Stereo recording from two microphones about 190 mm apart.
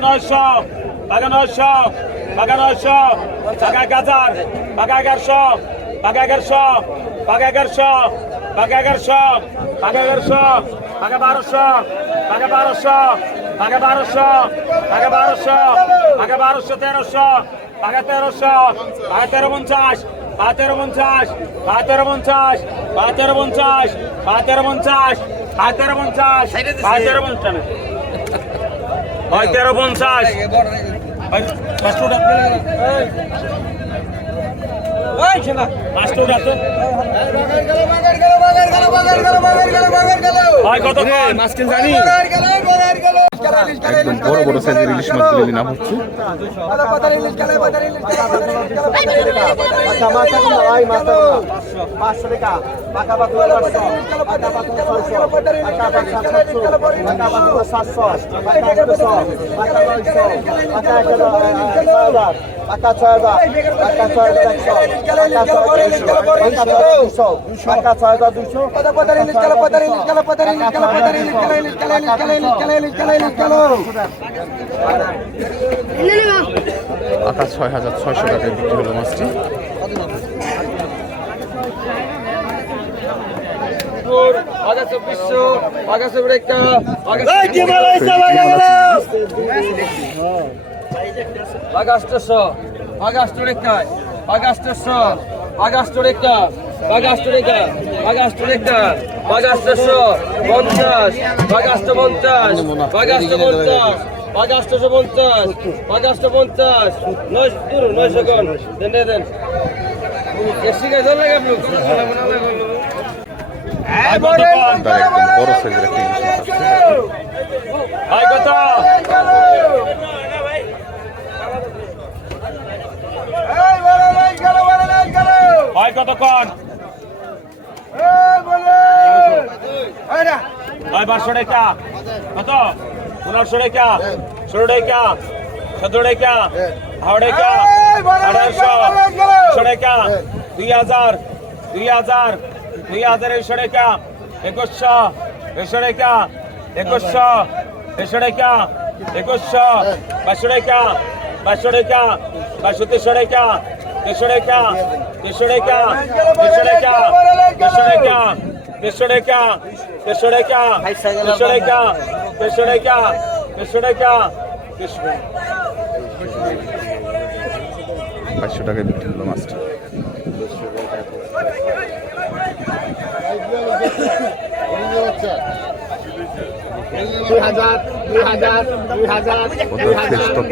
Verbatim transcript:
নয়শো টাকা নয়শো টাকা নয়শো টাকা এক হাজার টাকা এগারোশো টাকা এগারোশো টাকা এগারোশো টাকা এগারোশো টাকা এগারোশো টাকা বারোশো টাকা বারোশো টাকা বারোশো টাকা বারোশো টাকা বারোশো তেরোশো টাকা তেরোশো টাকা তেরো পঞ্চাশ টাকা তেরো পঞ্চাশ টাকা তেরো পঞ্চাশ টাকা তেরো পঞ্চাশ টাকা তেরো পঞ্চাশ টাকা তেরো পঞ্চাশ টাকা তেরো পঞ্চাশ হয় তেরো পঞ্চাশ একদম বড় বড় সাইজের ইলিশ মাছগুলি নাম হচ্ছে পাঁচশো টাকা পাকা পাতা পাকা পাতা ছয়শো পাকা পাতা সাতশো পাকা পাতা সাতশো পাকা আটশো পাকা নয়শো পাকা এক হাজার পাকা ছয় হাজার পাকা ছয় হাজার একশো পাকা দুশো পাকা ছয় হাজার দুশো পাকা ছয় হাজার ছয়শো টাকায় বিক্রি হলো মাছটি। চব্বিশশো আগস্টশো আগস্ট রেখায় আগস্টশো আগস্ট রেখা আগস্ট রেখা আগস্ট রেখা আগস্টশো পঞ্চাশ আগস্ট পঞ্চাশ আগস্ট পঞ্চাশ আগস্টশো পঞ্চাশ আগস্ট পঞ্চাশ নয় নয় সেকেন্ড দেন দেন এসি গাছ লাগে বড় সাইজের একটা ইলিশ মাছ ভাই কত এই বড় লাইন গেল বড় লাইন গেল ভাই কত কোন এই বলে এই না ভাই বারোশো টাকা কত পনেরোশো টাকা ষোলো টাকা সতেরো টাকা আঠারো টাকা আঠারোশো একশো টাকা দুই হাজার দুই হাজার দুই হাজার একশো টাকা একুশশো একশো টাকা একুশশো একশো টাকা একুশশো বাইশশো টাকা বাইশশো টাকা বাইশশো তেরোশো টাকা তেরোশো টাকা তেরোশো টাকা তেরোশো টাকা তেরোশো টাকা তেরোশো টাকা তেরোশো টাকা তেরোশো টাকা তেরোশো টাকা তেরোশো টাকা বাইশশো টাকায় বিক্রি হলো মাছটা। দুই হাজার দুই হাজার দুই হাজার দুই হাজার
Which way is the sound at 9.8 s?
25° right (ahead or behind).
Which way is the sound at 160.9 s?
15° left (ahead or behind).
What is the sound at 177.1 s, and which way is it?
A man's voice, 30° right (ahead or behind).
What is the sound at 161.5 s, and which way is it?
A man's voice, 25° right (ahead or behind).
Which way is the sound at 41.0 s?
50° left (ahead or behind).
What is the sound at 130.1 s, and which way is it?
A man's voice, centre (ahead or behind).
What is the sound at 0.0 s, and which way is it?
A man's voice, 35° right (ahead or behind).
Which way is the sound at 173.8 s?
50° right (ahead or behind).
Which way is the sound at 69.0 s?
20° left (ahead or behind).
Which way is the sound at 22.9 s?
30° right (ahead or behind).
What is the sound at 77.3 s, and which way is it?
A man's voice, centre (ahead or behind).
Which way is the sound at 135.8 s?
30° right (ahead or behind).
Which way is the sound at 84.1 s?
25° right (ahead or behind).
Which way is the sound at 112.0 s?
55° right (ahead or behind).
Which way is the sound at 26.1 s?
25° right (ahead or behind).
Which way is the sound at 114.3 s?
5° left (ahead or behind).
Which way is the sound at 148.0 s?
25° right (ahead or behind).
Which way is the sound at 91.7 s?
20° left (ahead or behind).